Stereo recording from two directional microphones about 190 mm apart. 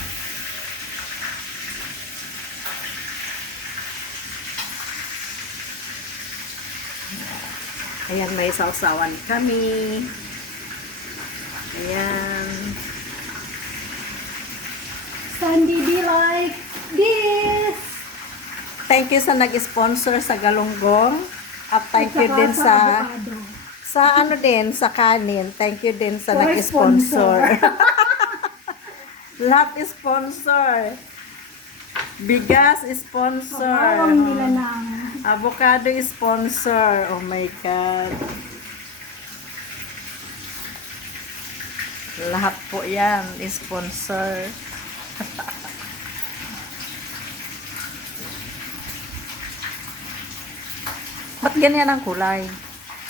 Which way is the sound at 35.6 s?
45° left (ahead or behind).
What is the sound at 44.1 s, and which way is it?
Speech, 15° right (ahead or behind).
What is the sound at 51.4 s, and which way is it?
Speech, 10° right (ahead or behind).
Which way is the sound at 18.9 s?
30° left (ahead or behind).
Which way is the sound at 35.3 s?
45° left (ahead or behind).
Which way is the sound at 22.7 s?
35° left (ahead or behind).